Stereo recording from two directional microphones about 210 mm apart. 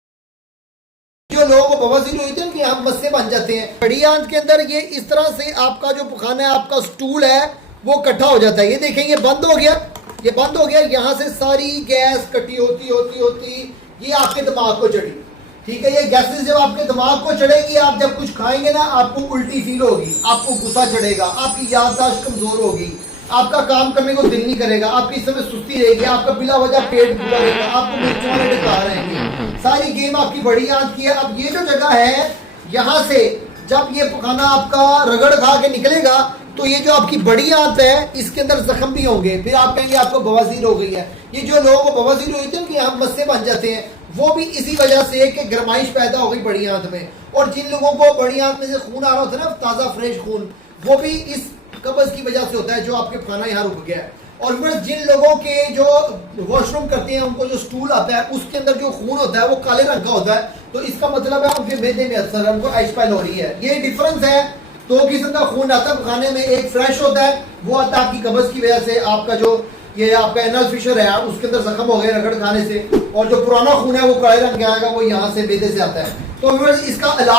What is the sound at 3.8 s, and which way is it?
Speech, 55° right (ahead or behind).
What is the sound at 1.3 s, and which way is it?
Speech, 30° right (ahead or behind).